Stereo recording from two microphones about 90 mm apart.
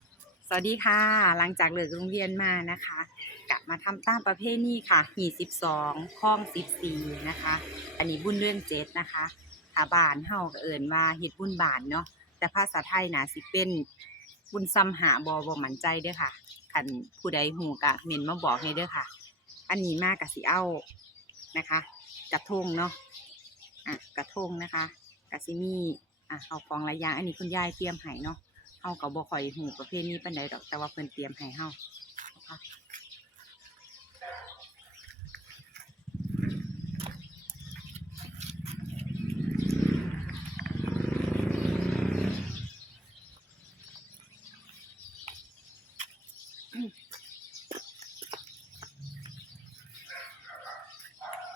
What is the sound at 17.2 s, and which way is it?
Speech, 35° left (ahead or behind).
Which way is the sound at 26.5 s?
45° left (ahead or behind).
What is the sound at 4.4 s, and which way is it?
Speech, 35° left (ahead or behind).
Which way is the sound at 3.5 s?
35° left (ahead or behind).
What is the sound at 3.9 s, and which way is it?
Speech, 50° left (ahead or behind).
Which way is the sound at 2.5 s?
25° left (ahead or behind).